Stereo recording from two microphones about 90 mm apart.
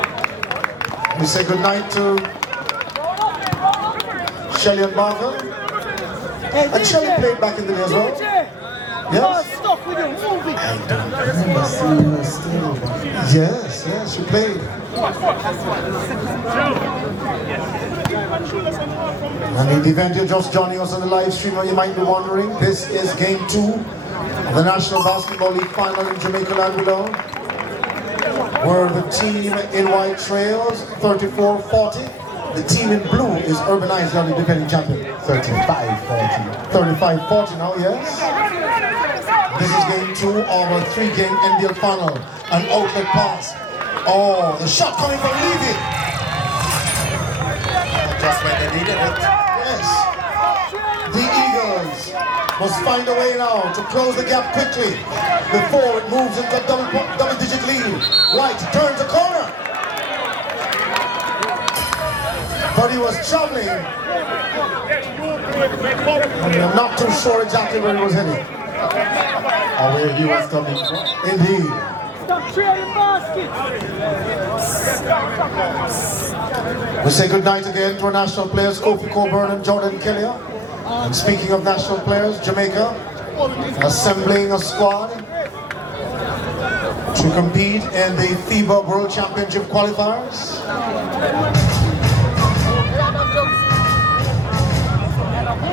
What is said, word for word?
We say good night to Shelly and Barker. And Shelly played back in the day as well. Yes. I don't remember seeing her still. Yes, yes, she played. And in the event you're just joining us on the live stream, or you might be wondering, this is game two of the National Basketball League final in Jamaica Land below, where the team in white trails thirty-four forty. The team in blue is Urbanized, the defending champion. thirty-five forty. thirty-five forty now, yes. This is game two of a three-game N B L final. An outlet pass. Oh, the shot coming from Levy. Just when they needed it. Yes. The Eagles must find a way now to close the gap quickly before it moves into a double, double digit lead. White turns the corner. But he was traveling. I'm not too sure exactly where he was heading. Or where he was coming from. Indeed. Stop trading baskets. We say good night again to our national players, Kofi Coburn and Jordan Kelly. And speaking of national players, Jamaica assembling a squad to compete in the FIBA World Championship qualifiers.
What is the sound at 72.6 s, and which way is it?
Speech, 60° left (ahead or behind).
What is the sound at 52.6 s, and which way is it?
Speech, 40° left (ahead or behind).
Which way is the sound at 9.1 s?
35° left (ahead or behind).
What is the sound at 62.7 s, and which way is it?
Speech, 35° left (ahead or behind).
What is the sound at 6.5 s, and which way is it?
A man's voice, 35° left (ahead or behind).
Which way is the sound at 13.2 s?
35° left (ahead or behind).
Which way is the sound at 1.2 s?
35° left (ahead or behind).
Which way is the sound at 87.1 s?
35° left (ahead or behind).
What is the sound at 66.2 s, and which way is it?
Speech, 35° left (ahead or behind).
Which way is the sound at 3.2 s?
40° left (ahead or behind).